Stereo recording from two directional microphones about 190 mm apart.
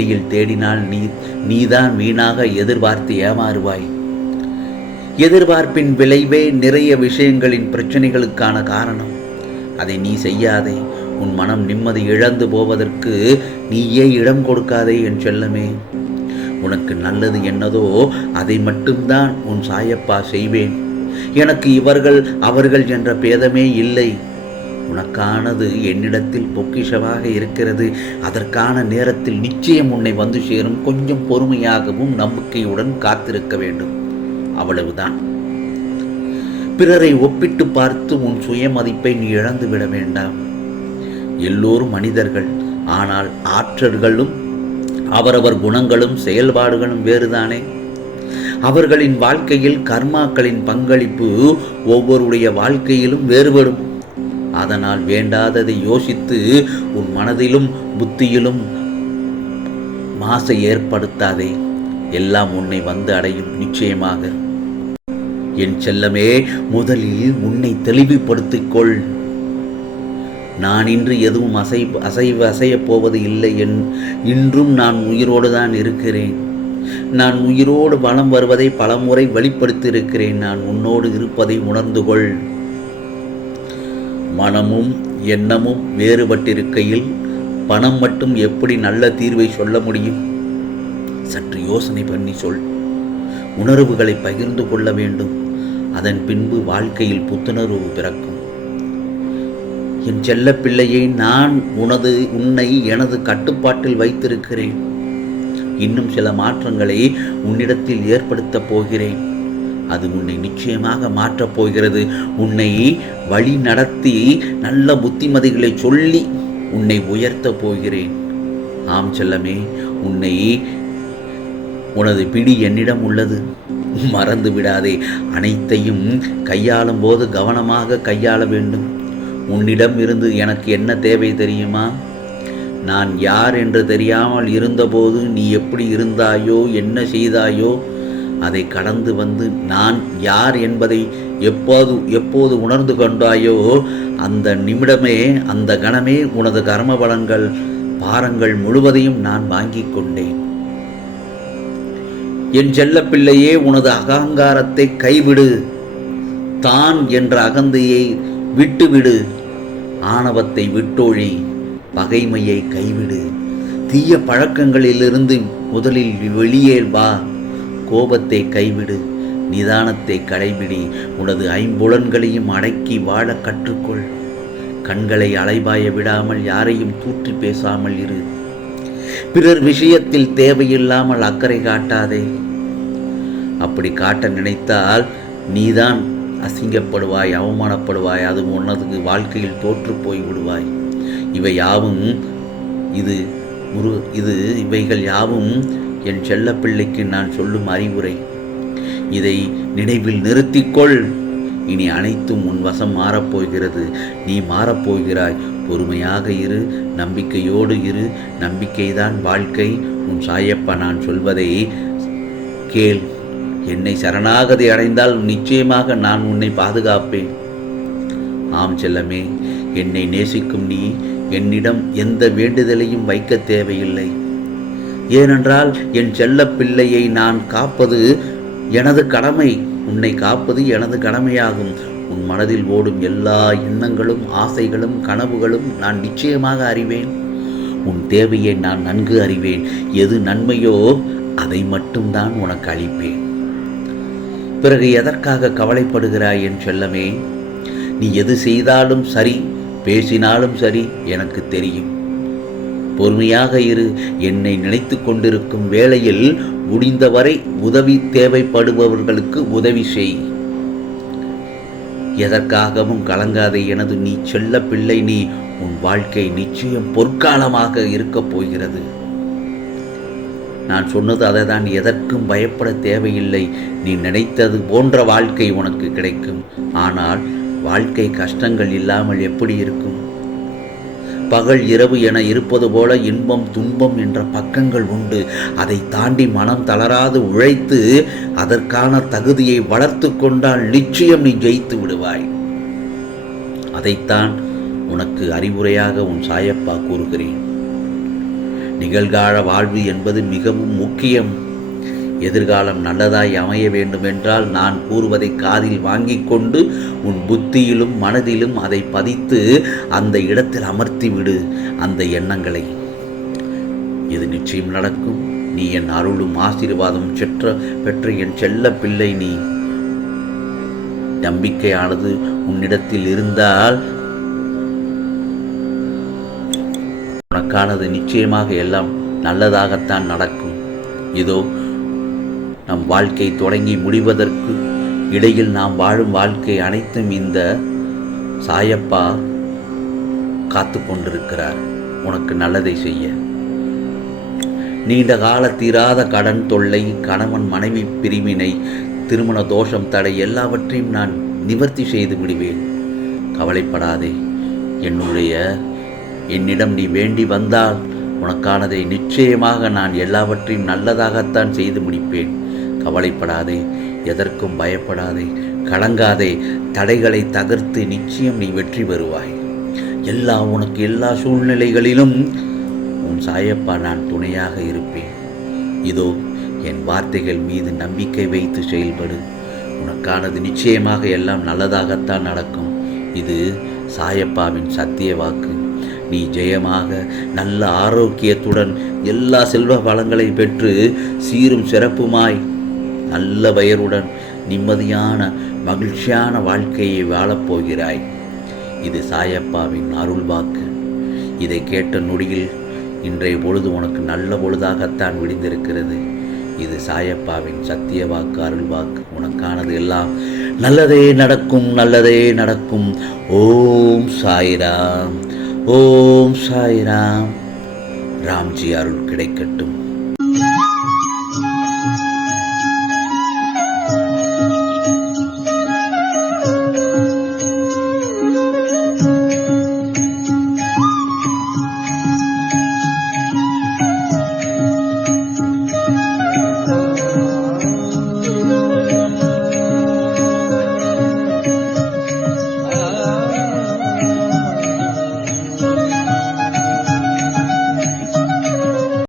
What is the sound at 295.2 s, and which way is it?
Speech, 65° left (ahead or behind).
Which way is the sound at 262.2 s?
70° left (ahead or behind).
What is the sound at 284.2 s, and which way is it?
Speech, 60° left (ahead or behind).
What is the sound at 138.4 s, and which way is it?
Speech, 70° left (ahead or behind).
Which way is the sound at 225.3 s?
60° left (ahead or behind).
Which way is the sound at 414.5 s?
60° left (ahead or behind).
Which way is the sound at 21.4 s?
70° left (ahead or behind).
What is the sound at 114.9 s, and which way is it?
A man's voice, 65° left (ahead or behind).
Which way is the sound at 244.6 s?
65° left (ahead or behind).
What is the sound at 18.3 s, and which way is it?
A man's voice, 75° left (ahead or behind).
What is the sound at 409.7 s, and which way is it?
Speech, 60° left (ahead or behind).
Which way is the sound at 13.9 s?
60° left (ahead or behind).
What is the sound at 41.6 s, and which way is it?
A man's voice, 65° left (ahead or behind).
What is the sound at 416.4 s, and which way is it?
Speech, 60° left (ahead or behind).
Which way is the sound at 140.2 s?
80° left.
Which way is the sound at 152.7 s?
70° left (ahead or behind).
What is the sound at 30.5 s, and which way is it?
Speech, 30° left (ahead or behind).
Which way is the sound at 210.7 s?
80° left.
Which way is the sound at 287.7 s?
75° left (ahead or behind).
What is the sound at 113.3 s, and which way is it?
Speech, 65° left (ahead or behind).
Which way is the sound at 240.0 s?
70° left (ahead or behind).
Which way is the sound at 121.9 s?
65° left (ahead or behind).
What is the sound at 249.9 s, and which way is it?
A man's voice, 65° left (ahead or behind).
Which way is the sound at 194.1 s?
65° left (ahead or behind).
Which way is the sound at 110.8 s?
65° left (ahead or behind).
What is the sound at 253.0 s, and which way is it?
A man's voice, 65° left (ahead or behind).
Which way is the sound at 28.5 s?
65° left (ahead or behind).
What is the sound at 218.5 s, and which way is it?
Speech, 75° left (ahead or behind).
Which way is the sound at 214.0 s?
65° left (ahead or behind).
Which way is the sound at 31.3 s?
55° left (ahead or behind).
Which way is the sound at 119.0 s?
80° left.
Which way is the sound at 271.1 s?
65° left (ahead or behind).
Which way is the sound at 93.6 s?
70° left (ahead or behind).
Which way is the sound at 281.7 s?
70° left (ahead or behind).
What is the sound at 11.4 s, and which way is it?
Speech, 60° left (ahead or behind).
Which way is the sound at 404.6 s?
60° left (ahead or behind).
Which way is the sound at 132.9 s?
75° left (ahead or behind).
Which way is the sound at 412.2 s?
55° left (ahead or behind).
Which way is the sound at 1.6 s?
60° left (ahead or behind).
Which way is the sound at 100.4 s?
70° left (ahead or behind).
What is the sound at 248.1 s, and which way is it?
Speech, 65° left (ahead or behind).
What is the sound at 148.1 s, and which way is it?
A man's voice, 65° left (ahead or behind).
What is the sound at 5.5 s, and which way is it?
Speech, 65° left (ahead or behind).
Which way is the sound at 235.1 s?
70° left (ahead or behind).